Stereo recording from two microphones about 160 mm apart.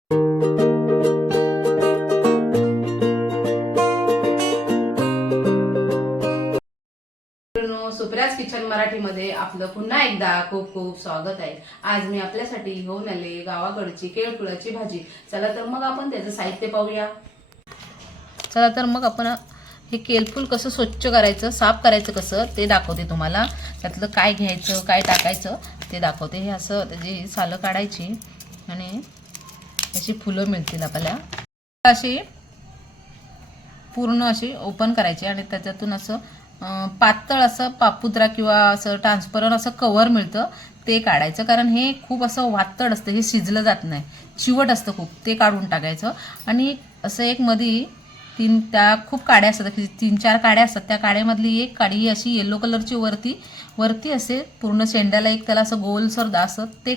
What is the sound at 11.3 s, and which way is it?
A woman's voice, 10° left (ahead or behind).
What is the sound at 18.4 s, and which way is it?
Speech, 25° left (ahead or behind).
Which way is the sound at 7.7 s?
15° left (ahead or behind).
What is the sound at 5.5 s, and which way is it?
Music, 25° left (ahead or behind).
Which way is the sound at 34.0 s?
20° left (ahead or behind).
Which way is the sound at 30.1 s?
30° left (ahead or behind).